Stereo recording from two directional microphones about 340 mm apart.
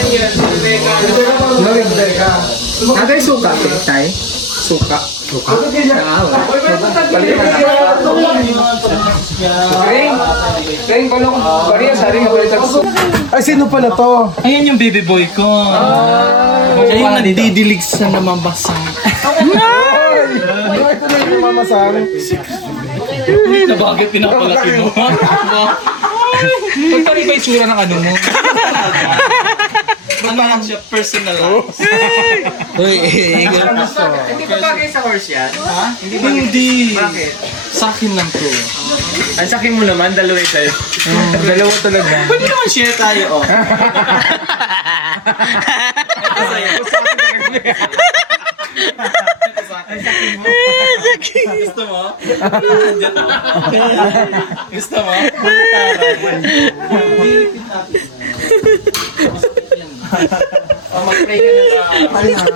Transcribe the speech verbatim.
Agay suka, tay. Suka. Suka? Ah, wala. Kring, Kring, balong, bariya, sari nga balitan ko. Ay, sino pala to? Ayan yung baby boy ko. Siya yung nadidilig sa namambasang. Ay, ito na yung namambasang. Na bakit pinapalaki mo? Ba't pala iba itsura ng ano mo? Ano lang siya? Personalized. Uy, hindi ba bagay sa horse yan? Ha? Hindi. Bakit? Sa akin lang to. Ay, sa akin mo naman, dalawa tayo. Dalawa talaga. Pwede naman share tayo, oh. Ito sa'yo. Ay, sa akin mo. Gusto mo? Gusto mo? Oh, mag-play ka na.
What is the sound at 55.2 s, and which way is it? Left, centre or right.
Speech, centre.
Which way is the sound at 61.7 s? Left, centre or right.
Centre.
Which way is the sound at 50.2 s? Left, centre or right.
Centre.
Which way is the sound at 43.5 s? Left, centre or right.
Right.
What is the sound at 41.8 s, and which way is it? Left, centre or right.
Speech, right.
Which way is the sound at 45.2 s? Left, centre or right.
Right.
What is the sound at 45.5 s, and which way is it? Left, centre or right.
Snicker, centre.